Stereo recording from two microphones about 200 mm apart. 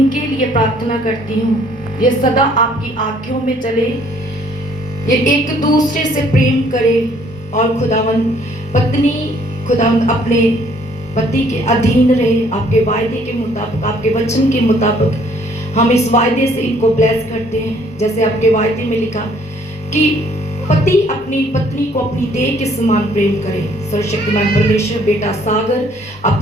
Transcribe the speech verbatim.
इनके लिए प्रार्थना करती हूँ ये सदा आपकी आँखों में चले, ये एक दूसरे से प्रेम करे और खुदावन पत्नी खुदावन अपने पति के अधीन रहे। आपके वायदे के मुताबिक, आपके वचन के मुताबिक हम इस वायदे से इनको ब्लेस करते हैं। जैसे आपके वायदे में लिखा कि पति अपनी पत्नी को अपनी देह के समान प्रेम करे। सर्वशक्तिमान परमेश्वर बेटा सागर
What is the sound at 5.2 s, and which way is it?
A woman's voice, 40° left (ahead or behind).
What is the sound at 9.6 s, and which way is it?
A woman's voice, 35° left (ahead or behind).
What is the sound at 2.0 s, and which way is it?
A woman's voice, 40° left (ahead or behind).